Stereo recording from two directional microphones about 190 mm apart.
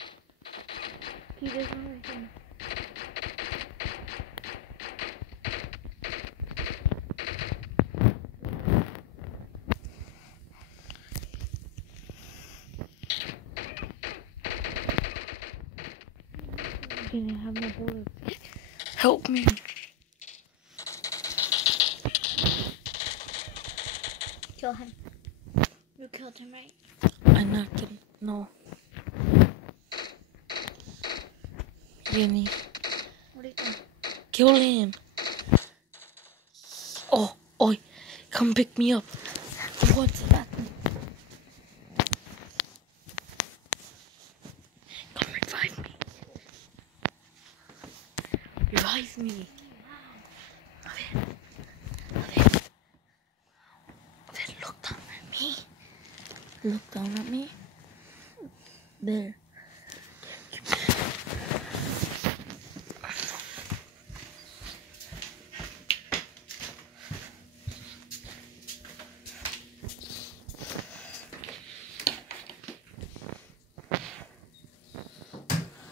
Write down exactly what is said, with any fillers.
He does one right here. I didn't have no bullets. Help me. Kill him. You killed him, right? I'm not kidding. No. Jenny. What are you doing? Kill him. Oh, oi. Come pick me up. I'm going to the bathroom. Come revive me. Revive me. A ver. A ver. A ver, look down at me. Look down at me. There.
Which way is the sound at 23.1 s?
25° left (ahead or behind).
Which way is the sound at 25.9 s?
35° right (ahead or behind).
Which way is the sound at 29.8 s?
25° left (ahead or behind).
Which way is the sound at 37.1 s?
Centre (ahead or behind).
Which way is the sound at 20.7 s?
15° left (ahead or behind).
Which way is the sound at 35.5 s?
10° left (ahead or behind).